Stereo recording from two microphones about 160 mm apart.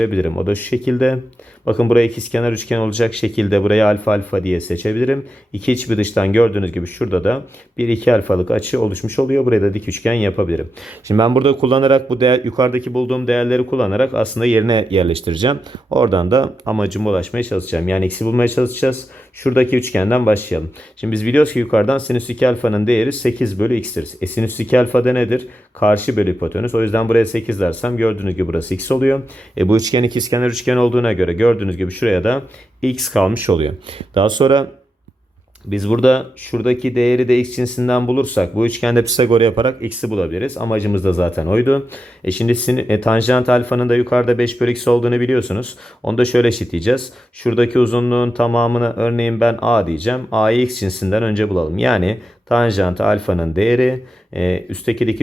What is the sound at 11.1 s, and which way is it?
Speech, 25° right (ahead or behind).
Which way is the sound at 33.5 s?
35° right (ahead or behind).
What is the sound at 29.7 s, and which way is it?
Speech, 25° right (ahead or behind).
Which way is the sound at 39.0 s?
30° right (ahead or behind).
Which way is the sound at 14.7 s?
30° right (ahead or behind).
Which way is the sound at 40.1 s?
5° left (ahead or behind).